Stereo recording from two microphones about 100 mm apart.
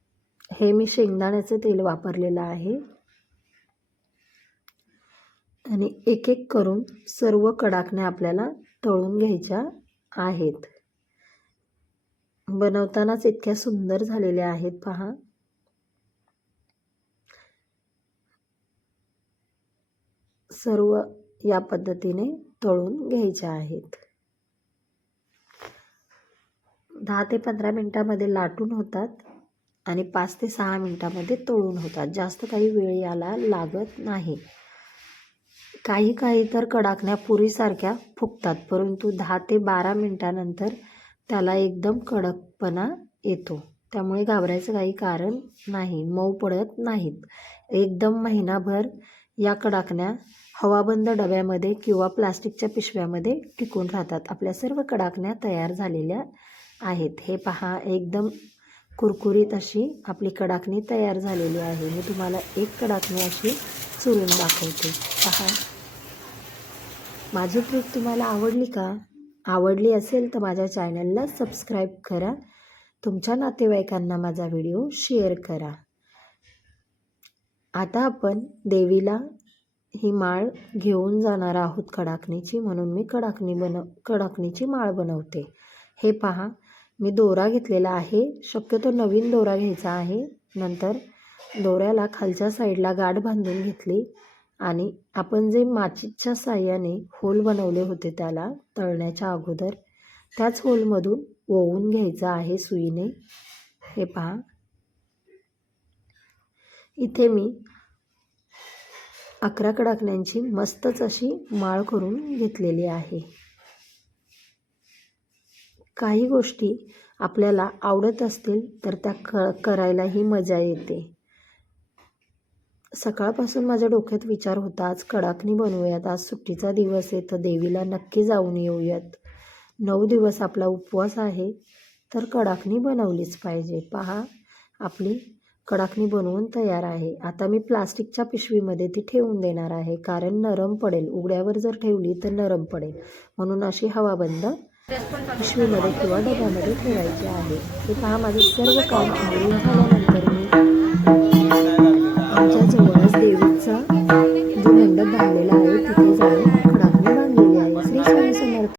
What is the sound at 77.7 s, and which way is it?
A woman's voice, 25° left (ahead or behind).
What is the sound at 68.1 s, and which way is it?
A woman's voice, 25° left (ahead or behind).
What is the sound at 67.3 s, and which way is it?
Speech, 30° left (ahead or behind).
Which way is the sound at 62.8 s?
25° left (ahead or behind).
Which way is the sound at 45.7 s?
35° left (ahead or behind).